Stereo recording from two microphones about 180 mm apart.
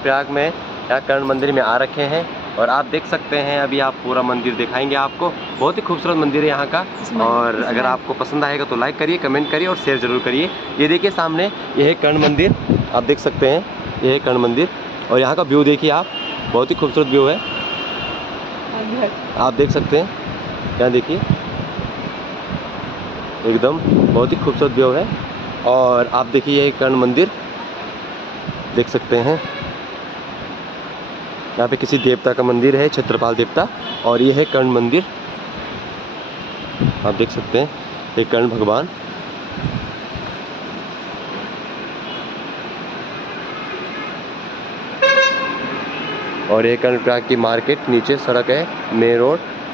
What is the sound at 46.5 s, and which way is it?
Speech, 10° right (ahead or behind).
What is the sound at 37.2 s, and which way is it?
Speech, 35° right (ahead or behind).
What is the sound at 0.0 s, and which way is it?
Speech, 10° right (ahead or behind).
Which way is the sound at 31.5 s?
20° right (ahead or behind).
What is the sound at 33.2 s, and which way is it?
Speech, 25° right (ahead or behind).